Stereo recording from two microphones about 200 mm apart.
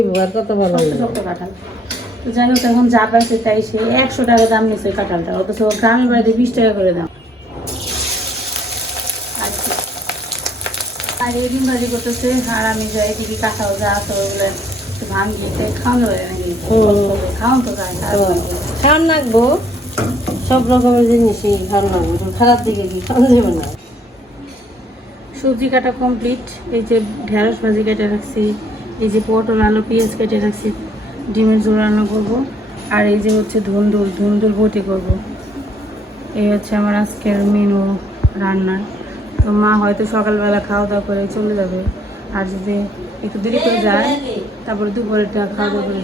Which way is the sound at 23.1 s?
15° left (ahead or behind).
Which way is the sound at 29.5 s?
10° right (ahead or behind).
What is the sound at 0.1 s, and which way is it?
Speech, 45° left (ahead or behind).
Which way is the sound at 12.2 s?
15° right (ahead or behind).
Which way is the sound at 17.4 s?
15° right (ahead or behind).